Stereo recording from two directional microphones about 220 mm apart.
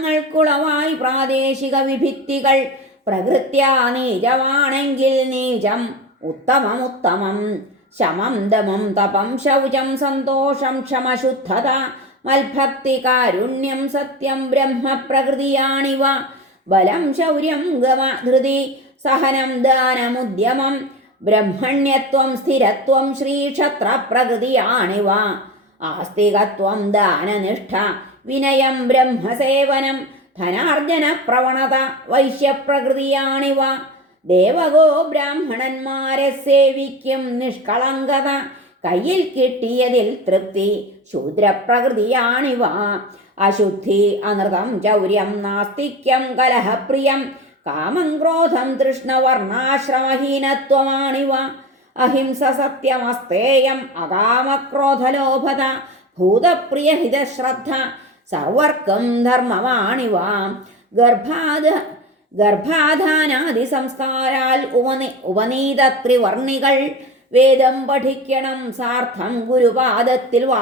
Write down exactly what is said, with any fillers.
ൾക്കുളവായി പ്രാദേശിക വിഭിത്തികൾ പ്രകൃത്യാ നീചമാണെങ്കിൽ നീചം ഉത്തമമുത്തമം ശമം ദമം തപം ശൗചം സന്തോഷം ക്ഷമശുദ്ധത മൽഭക്തി കാരുണ്യം സത്യം ബ്രഹ്മപ്രകൃതിയാണിവ. ബലം ശൗര്യം ഗമ ധൃതി സഹനം ദാനമുദ്യമം ബ്രഹ്മണ്യത്വം സ്ഥിരത്വം ശ്രീക്ഷത്രപ്രകൃതിയാണിവ. ആസ്തികത്വം ദാനനിഷ്ഠ വിനയം ബ്രഹ്മസേവനം ധനാർജന പ്രവണത വൈശ്യപ്രകൃതിയാണിവ. ദേവഗോ ബ്രാഹ്മണന്മാരെ സേവിക്കും നിഷ്കളങ്കത കയ്യിൽ കിട്ടിയതിൽ തൃപ്തി ശൂദ്രപ്രകൃതിയാണിവ. അശുദ്ധി അനൃതം ചൗര്യം നാസ്തിക്യം കലഹപ്രിയം കാമം ക്രോധം തൃഷ്ണവർണാശ്രമഹീനത്വമാണിവ. അഹിംസ സത്യമസ്തേയം അകാമക്രോധലോഭത ഭൂതപ്രിയഹിതശ്രദ്ധ സർവർക്കും ധർമ്മമാണിവ. ഗർഭാധ ഗർഭാധാനാദി സംസ്കാരാൽ ഉപനി ഉപനീത ത്രിവർണികൾ വേദം പഠിക്കണം സാർത്ഥം ഗുരുപാദത്തിൽ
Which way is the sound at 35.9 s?
30° right (ahead or behind).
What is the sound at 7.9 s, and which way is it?
A woman's voice, 30° right (ahead or behind).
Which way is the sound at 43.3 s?
30° right (ahead or behind).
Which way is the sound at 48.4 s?
30° right (ahead or behind).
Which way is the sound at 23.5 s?
30° right (ahead or behind).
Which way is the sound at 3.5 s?
30° right (ahead or behind).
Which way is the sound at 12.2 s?
30° right (ahead or behind).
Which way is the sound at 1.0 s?
30° right (ahead or behind).